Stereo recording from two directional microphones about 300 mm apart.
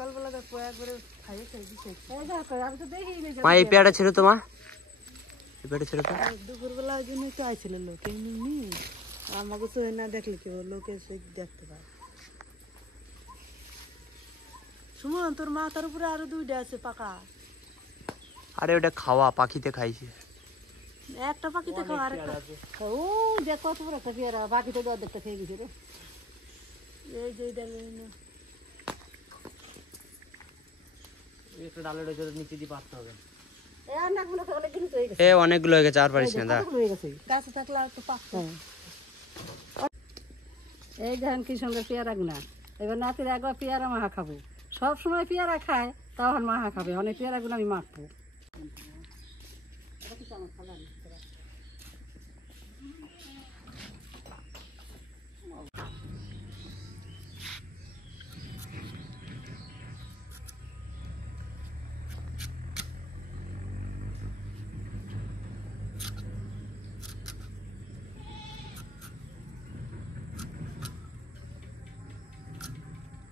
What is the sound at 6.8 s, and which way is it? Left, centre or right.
Speech, centre.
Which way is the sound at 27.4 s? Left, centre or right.
Centre.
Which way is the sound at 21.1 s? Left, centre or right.
Centre.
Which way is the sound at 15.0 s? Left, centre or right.
Centre.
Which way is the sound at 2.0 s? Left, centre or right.
Centre.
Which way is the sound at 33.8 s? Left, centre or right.
Centre.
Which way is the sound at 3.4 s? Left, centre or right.
Centre.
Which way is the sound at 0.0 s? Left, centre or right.
Centre.